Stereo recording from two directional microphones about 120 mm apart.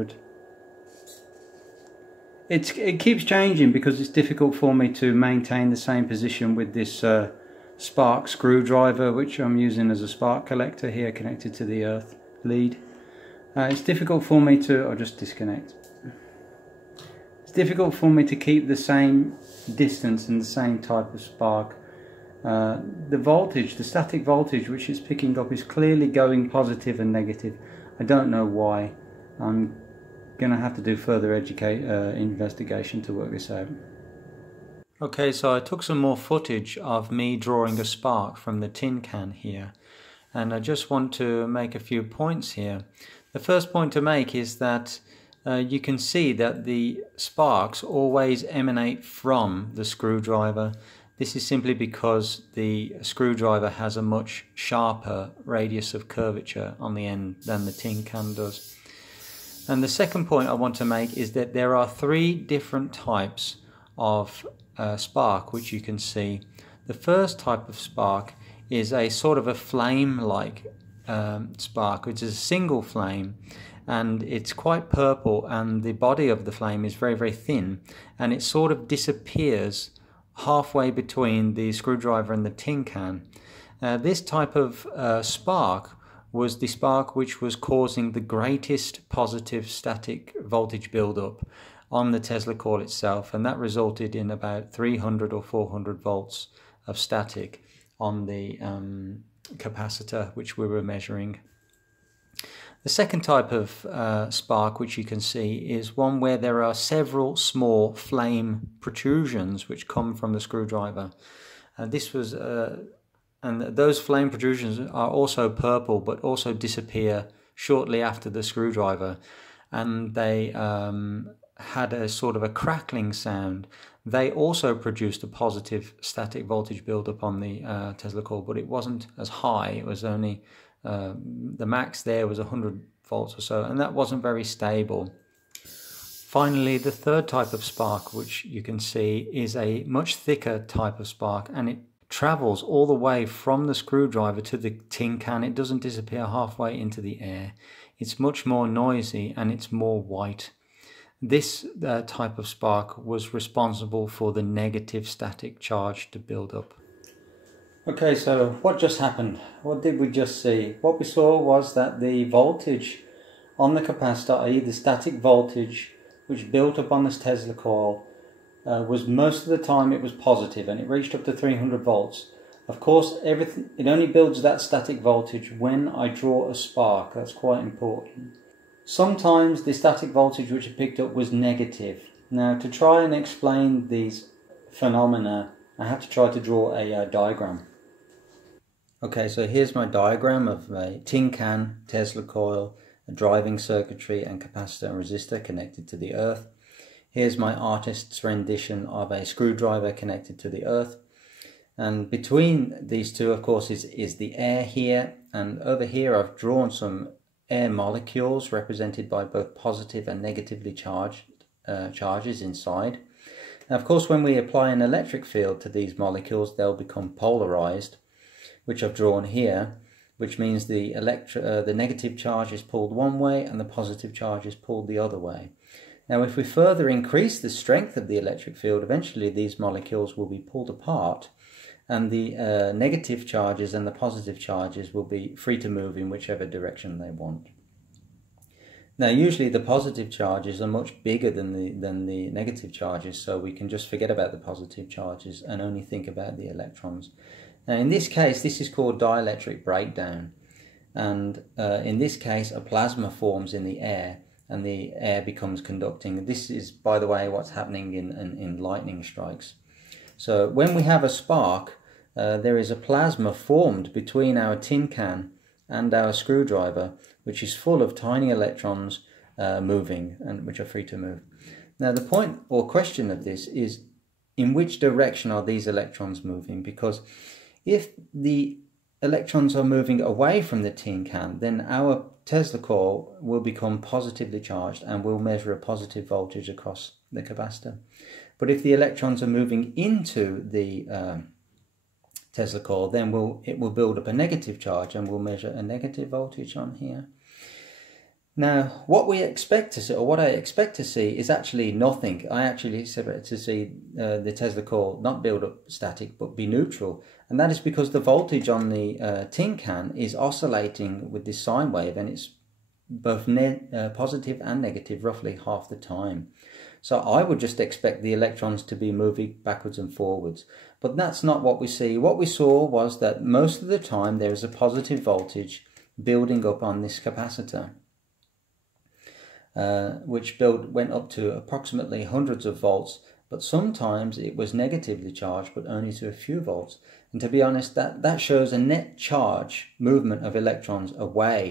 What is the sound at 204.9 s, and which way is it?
Speech, 40° right (ahead or behind).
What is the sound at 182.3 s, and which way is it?
Speech, 50° right (ahead or behind).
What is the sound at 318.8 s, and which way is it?
Speech, 45° right (ahead or behind).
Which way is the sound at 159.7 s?
45° right (ahead or behind).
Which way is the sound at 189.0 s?
45° right (ahead or behind).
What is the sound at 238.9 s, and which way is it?
Speech, 55° right (ahead or behind).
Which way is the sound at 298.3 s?
45° right (ahead or behind).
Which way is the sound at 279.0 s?
45° right (ahead or behind).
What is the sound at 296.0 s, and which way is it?
Speech, 40° right (ahead or behind).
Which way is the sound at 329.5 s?
45° right (ahead or behind).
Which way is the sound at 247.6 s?
50° right (ahead or behind).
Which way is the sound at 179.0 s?
45° right (ahead or behind).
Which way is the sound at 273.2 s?
45° right (ahead or behind).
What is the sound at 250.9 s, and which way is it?
Speech, 50° right (ahead or behind).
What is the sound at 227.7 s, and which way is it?
Speech, 50° right (ahead or behind).